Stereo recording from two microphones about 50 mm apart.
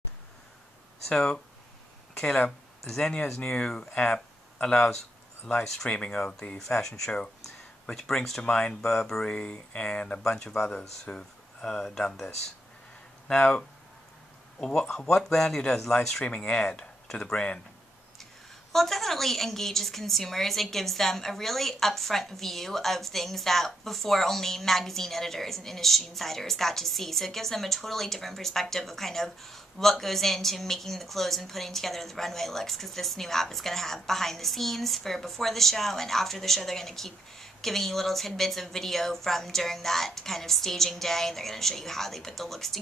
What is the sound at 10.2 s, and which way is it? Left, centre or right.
Speech, centre.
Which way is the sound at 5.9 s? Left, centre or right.
Centre.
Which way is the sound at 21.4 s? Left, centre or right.
Centre.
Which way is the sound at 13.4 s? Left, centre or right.
Centre.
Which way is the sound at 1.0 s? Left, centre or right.
Centre.